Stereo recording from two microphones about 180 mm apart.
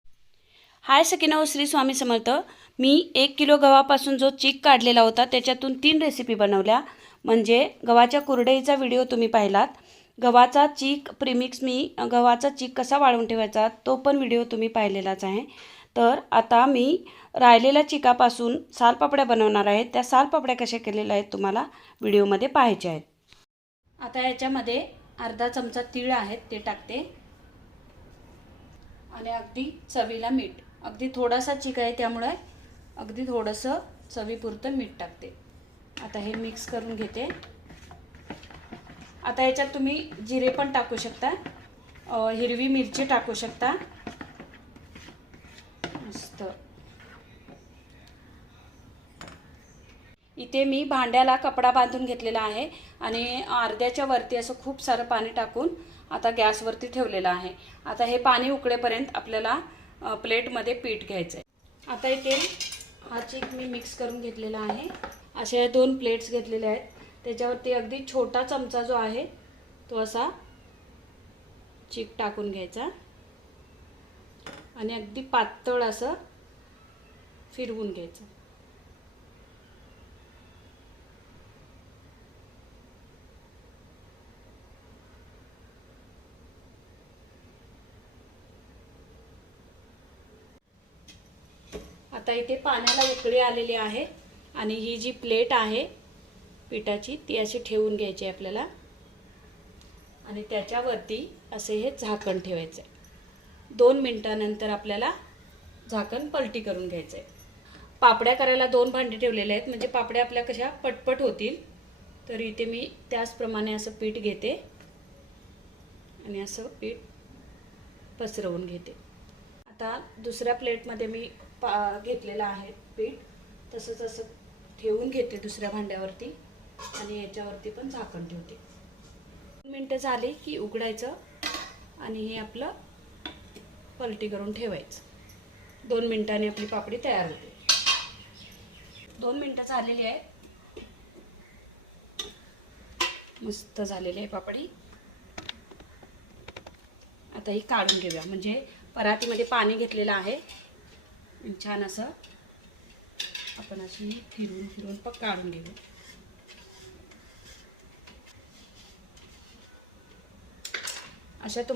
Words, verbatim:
हाय सगळ्यांना, श्री स्वामी समर्थ। मी एक किलो गव्हापासून जो चीक काढलेला होता त्याच्यातून तीन रेसिपी बनवल्या। म्हणजे गव्हाच्या कुरडईचा व्हिडिओ तुम्ही पाहिलात, गव्हाचा चीक प्रीमिक्स मी गव्हाचा चीक कसा वाळवून ठेवायचा तो पण व्हिडिओ तुम्ही पाहिलेलाच आहे। तर आता मी राहिलेल्या चिकापासून सालपापड्या बनवणार आहे। त्या सालपापड्या कशा केलेल्या आहेत तुम्हाला व्हिडिओमध्ये पाहायचे आहेत। आता याच्यामध्ये अर्धा चमचा तीळ आहेत ते टाकते आणि अगदी चवीला मीठ। अगदी थोडासा चीक आहे त्यामुळे अगदी थोडंसं चवीपुरतं मीठ टाकते। आता हे मिक्स करून घेते। आता याच्यात तुम्ही जिरे पण टाकू शकता, हिरवी मिरची टाकू शकता। मस्त। इथे मी भांड्याला कपडा बांधून घेतलेला आहे आणि अर्ध्याच्या वरती असं खूप सारं पाणी टाकून आता गॅसवरती ठेवलेलं आहे। आता हे पाणी उकळेपर्यंत आपल्याला प्लेटमध्ये पीठ घ्यायचं आहे। आता इथे हा चीक मी मिक्स करून घेतलेला आहे। अशा दोन प्लेट्स घेतलेल्या आहेत, त्याच्यावरती अगदी छोटा चमचा जो आहे तो असा चीक टाकून घ्यायचा आणि अगदी पातळ असं फिरवून घ्यायचं। आता इथे पाण्याला उकळी आलेली आहे आणि ही जी प्लेट आहे पिठाची ती अशी ठेवून घ्यायची आपल्याला आणि त्याच्यावरती असे हे झाकण ठेवायचं आहे। दोन मिनिटांनंतर आपल्याला झाकण पलटी करून घ्यायचं आहे। पापड्या करायला दोन भांडी ठेवलेले आहेत, म्हणजे पापड्या आपल्या कशा पटपट होतील। तर इथे मी त्याचप्रमाणे असं पीठ घेते आणि असं पीठ पसरवून घेते। आता दुसऱ्या प्लेटमध्ये मी पा घेतलेलं आहे पीठ, तसंच असं ठेवून घेते दुसऱ्या भांड्यावरती आणि याच्यावरती पण झाकण ठेवते। दोन मिनटं झाली की उघडायचं आणि हे आपलं पलटी करून ठेवायचं। दोन मिनटांनी आपली पापडी तयार होते। दोन मिनटं झालेली आहे, मस्त झालेली आहे पापडी। आता ही काढून घेऊया, म्हणजे परातीमध्ये पाणी घेतलेलं आहे, छान असं आपण अशी फिरवून फिरवून पण काढून घेऊ। अशा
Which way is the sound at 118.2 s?
35° right (ahead or behind).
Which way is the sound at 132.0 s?
40° right (ahead or behind).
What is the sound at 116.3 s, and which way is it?
A woman's voice, 40° right (ahead or behind).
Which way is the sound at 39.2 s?
20° right (ahead or behind).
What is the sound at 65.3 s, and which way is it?
A woman's voice, 35° right (ahead or behind).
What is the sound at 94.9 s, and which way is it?
A woman's voice, 30° right (ahead or behind).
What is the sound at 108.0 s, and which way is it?
A woman's voice, 25° right (ahead or behind).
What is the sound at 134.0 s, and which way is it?
A woman's voice, 40° right (ahead or behind).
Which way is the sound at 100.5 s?
35° right (ahead or behind).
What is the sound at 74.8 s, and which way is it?
A woman's voice, 25° right (ahead or behind).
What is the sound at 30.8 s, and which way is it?
A woman's voice, 25° right (ahead or behind).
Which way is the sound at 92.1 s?
40° right (ahead or behind).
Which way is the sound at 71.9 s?
35° right (ahead or behind).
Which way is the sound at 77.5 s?
25° right (ahead or behind).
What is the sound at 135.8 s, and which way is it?
A woman's voice, 40° right (ahead or behind).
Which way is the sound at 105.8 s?
25° right (ahead or behind).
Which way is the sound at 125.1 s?
50° right (ahead or behind).